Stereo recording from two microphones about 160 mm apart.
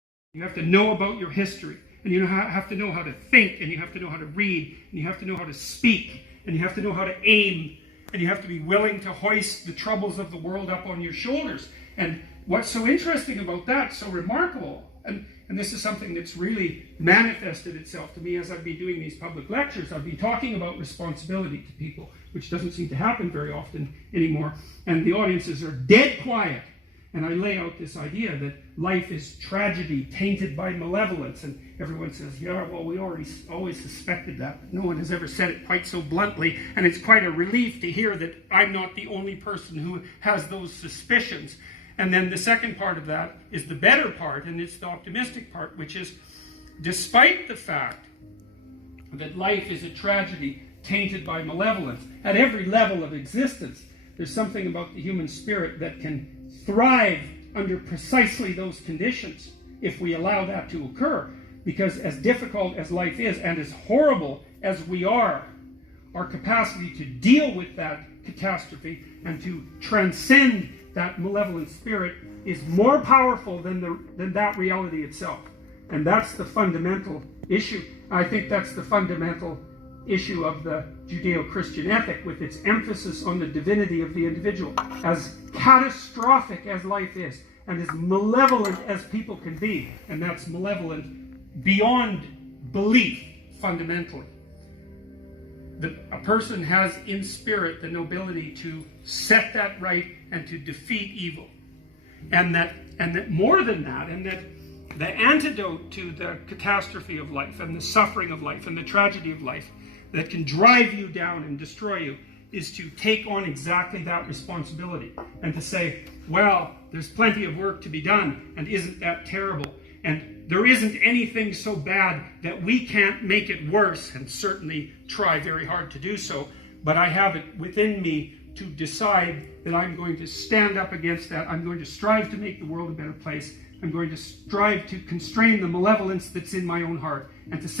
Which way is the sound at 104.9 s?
45° left (ahead or behind).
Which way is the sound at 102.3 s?
45° left (ahead or behind).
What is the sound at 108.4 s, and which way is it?
Speech, 50° left (ahead or behind).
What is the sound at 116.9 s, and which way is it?
A man's voice, 90° left.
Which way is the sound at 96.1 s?
35° left (ahead or behind).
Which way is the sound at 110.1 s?
80° left.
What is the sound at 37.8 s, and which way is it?
Speech, 40° left (ahead or behind).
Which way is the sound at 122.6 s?
70° left (ahead or behind).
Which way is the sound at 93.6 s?
35° left (ahead or behind).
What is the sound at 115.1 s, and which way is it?
Speech, 45° left (ahead or behind).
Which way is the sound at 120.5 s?
75° left (ahead or behind).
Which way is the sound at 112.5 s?
65° left (ahead or behind).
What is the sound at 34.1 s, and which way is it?
Speech, 20° left (ahead or behind).